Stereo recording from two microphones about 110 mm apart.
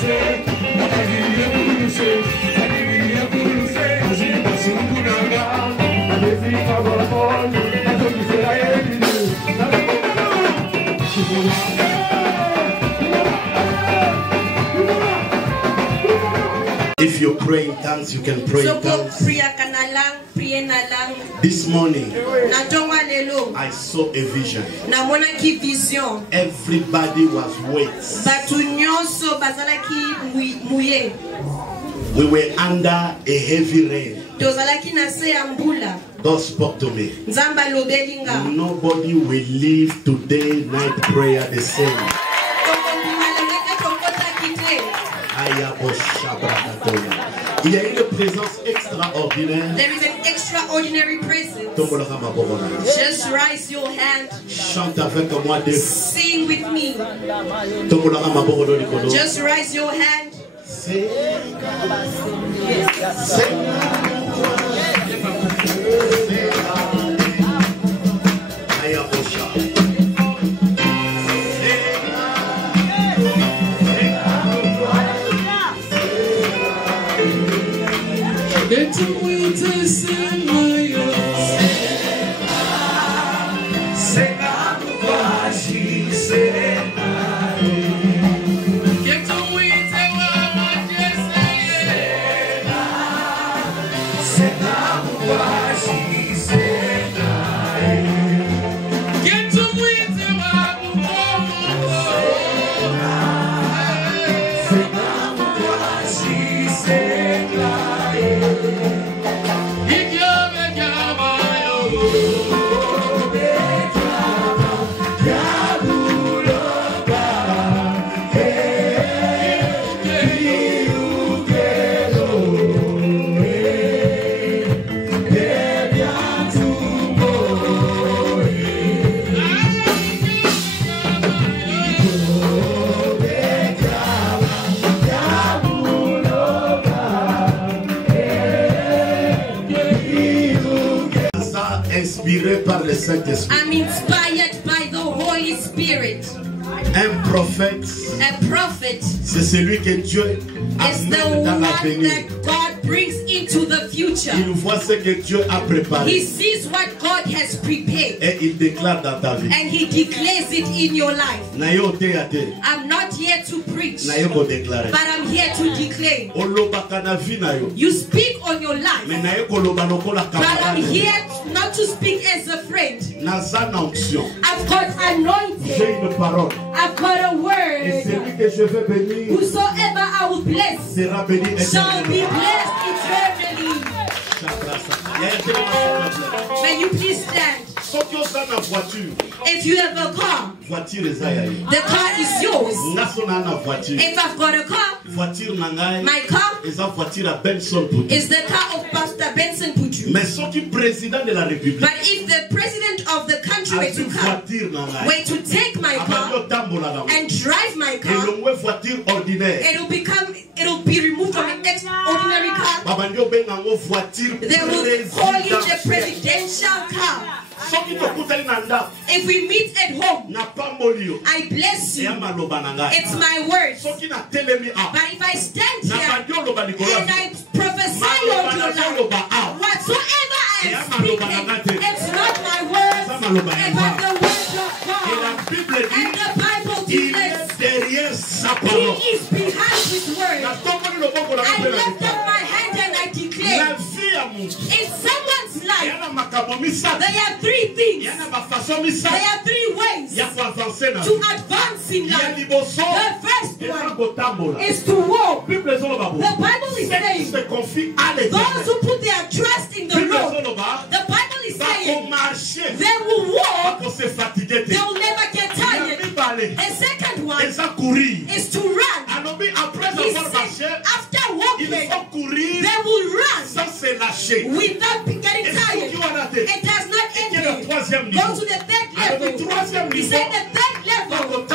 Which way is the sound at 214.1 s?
30° right (ahead or behind).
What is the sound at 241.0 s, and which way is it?
Chatter, 30° right (ahead or behind).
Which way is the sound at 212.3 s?
35° right (ahead or behind).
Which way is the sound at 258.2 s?
30° right (ahead or behind).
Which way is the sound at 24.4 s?
30° right (ahead or behind).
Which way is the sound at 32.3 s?
30° right (ahead or behind).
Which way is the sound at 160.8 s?
30° right (ahead or behind).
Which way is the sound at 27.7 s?
35° right (ahead or behind).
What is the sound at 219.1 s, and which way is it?
Speech, 30° right (ahead or behind).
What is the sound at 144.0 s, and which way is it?
Music, 30° right (ahead or behind).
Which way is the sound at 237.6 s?
30° right (ahead or behind).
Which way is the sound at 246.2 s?
30° right (ahead or behind).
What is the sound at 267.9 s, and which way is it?
Speech, 30° right (ahead or behind).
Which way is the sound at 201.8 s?
30° right (ahead or behind).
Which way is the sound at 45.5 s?
30° left (ahead or behind).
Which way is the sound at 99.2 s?
30° right (ahead or behind).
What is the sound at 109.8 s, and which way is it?
Music, 30° right (ahead or behind).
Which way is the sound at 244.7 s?
30° right (ahead or behind).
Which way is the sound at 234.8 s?
30° right (ahead or behind).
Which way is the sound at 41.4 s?
30° left (ahead or behind).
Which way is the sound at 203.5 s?
30° right (ahead or behind).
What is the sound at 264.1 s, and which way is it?
Music, 30° right (ahead or behind).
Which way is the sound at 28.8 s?
30° right (ahead or behind).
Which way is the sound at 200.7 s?
30° right (ahead or behind).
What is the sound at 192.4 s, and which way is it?
Speech, 30° right (ahead or behind).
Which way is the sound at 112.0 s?
30° right (ahead or behind).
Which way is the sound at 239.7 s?
Centre (ahead or behind).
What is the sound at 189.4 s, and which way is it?
Speech, 30° right (ahead or behind).